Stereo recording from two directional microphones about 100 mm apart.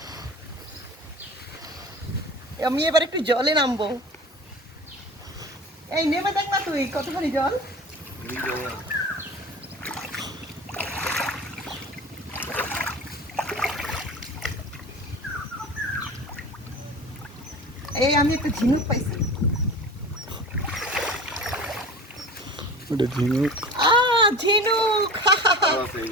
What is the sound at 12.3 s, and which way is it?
Boat, 20° left (ahead or behind).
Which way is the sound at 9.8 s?
5° left (ahead or behind).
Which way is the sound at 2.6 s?
45° right (ahead or behind).